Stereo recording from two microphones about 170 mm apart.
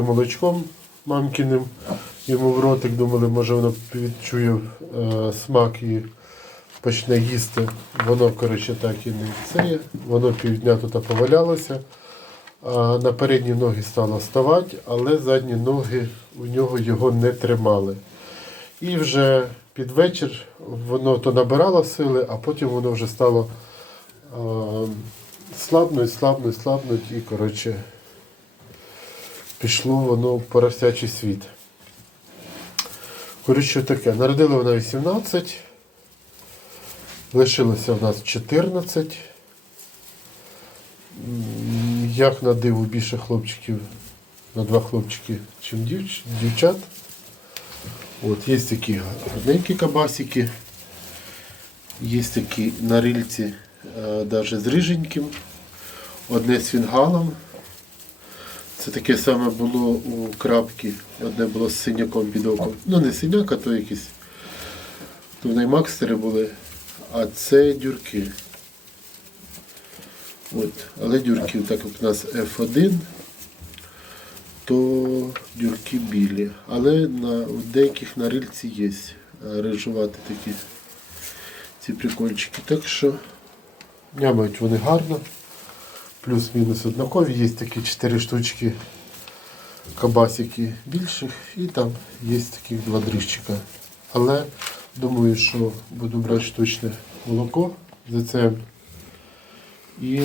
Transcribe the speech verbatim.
Молочком мамкіним йому в ротик, думали, може воно відчує е, смак і почне їсти. Воно, коротше, так і не це. Воно півдня тут повалялося. А на передні ноги стало ставати, але задні ноги у нього його не тримали. І вже під вечір воно то набирало сили, а потім воно вже стало е, слабнуть, слабнуть, слабнуть і, коротше, пішло воно в поросячий світ. Коротше, таке. Народила вона вісімнадцять, лишилося в нас чотирнадцять. Як на диво, більше хлопчиків, на два хлопчики, чим дівч, дівчат. От, є такі гарненькі кабасики, є такі на рильці, навіть з риженьким, одне з фінгалом. Це таке саме було у крапки, одне було з синяком під оком. Ну не синяк, а то якісь, то наймакстери були, а це дюрки. От, але дюрків, так як у нас еф один, то дюрки білі. Але на, у деяких на рильці є рижувати такі ці прикольчики. Так що нямають вони гарно. Плюс-мінус однакові. Є такі чотири штучки кабасики більших і там є таких два дрищика. Але думаю, що буду брати штучне молоко з зе це ем і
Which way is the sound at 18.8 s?
15° left (ahead or behind).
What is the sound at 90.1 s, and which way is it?
Speech, 15° left (ahead or behind).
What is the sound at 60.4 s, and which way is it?
Speech, 5° left (ahead or behind).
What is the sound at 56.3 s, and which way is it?
Speech, centre (ahead or behind).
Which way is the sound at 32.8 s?
5° left (ahead or behind).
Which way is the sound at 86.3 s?
15° left (ahead or behind).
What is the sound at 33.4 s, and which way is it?
Speech, 15° left (ahead or behind).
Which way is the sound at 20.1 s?
10° left (ahead or behind).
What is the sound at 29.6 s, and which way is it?
Speech, 15° left (ahead or behind).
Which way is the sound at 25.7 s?
15° left (ahead or behind).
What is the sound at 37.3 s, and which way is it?
Speech, 15° left (ahead or behind).